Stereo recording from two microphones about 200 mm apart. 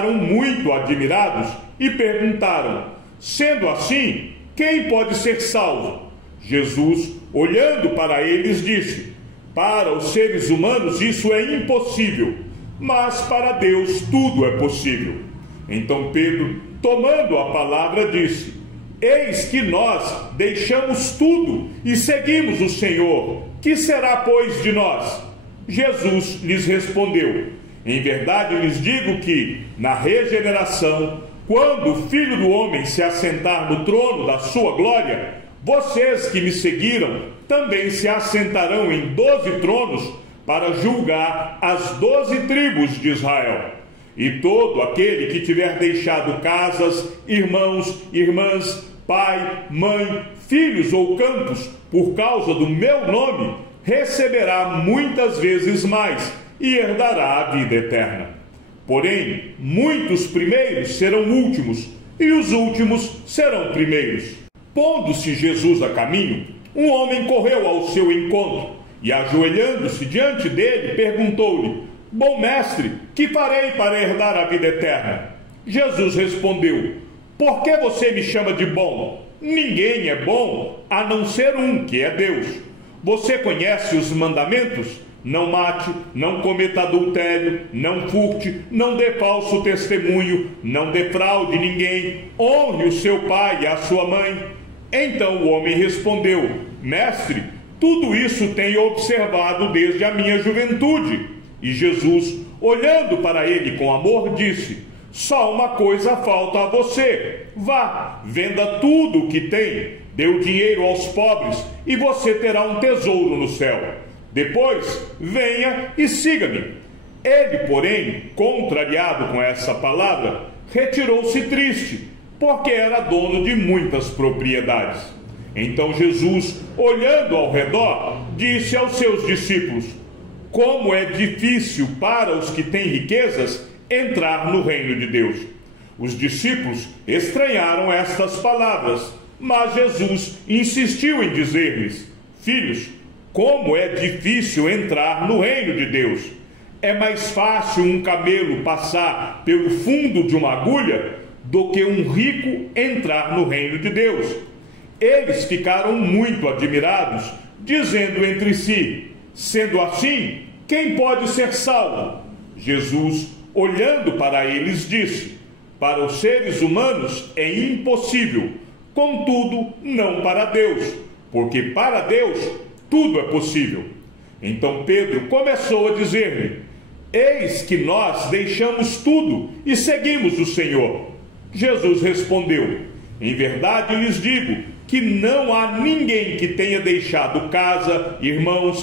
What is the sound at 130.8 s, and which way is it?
A man's voice, 55° left (ahead or behind).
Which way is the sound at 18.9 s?
50° left (ahead or behind).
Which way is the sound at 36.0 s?
50° left (ahead or behind).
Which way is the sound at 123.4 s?
55° left (ahead or behind).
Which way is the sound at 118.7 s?
55° left (ahead or behind).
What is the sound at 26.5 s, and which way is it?
A man's voice, 55° left (ahead or behind).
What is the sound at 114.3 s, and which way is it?
A man's voice, 55° left (ahead or behind).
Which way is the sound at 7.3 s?
50° left (ahead or behind).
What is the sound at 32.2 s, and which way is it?
A man's voice, 50° left (ahead or behind).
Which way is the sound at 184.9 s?
55° left (ahead or behind).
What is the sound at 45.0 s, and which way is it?
A man's voice, 55° left (ahead or behind).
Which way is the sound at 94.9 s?
55° left (ahead or behind).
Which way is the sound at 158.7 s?
50° left (ahead or behind).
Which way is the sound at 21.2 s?
50° left (ahead or behind).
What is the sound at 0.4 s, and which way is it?
A man's voice, 55° left (ahead or behind).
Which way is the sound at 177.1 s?
55° left (ahead or behind).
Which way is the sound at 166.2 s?
50° left (ahead or behind).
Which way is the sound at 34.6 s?
50° left (ahead or behind).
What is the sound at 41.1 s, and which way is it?
A man's voice, 55° left (ahead or behind).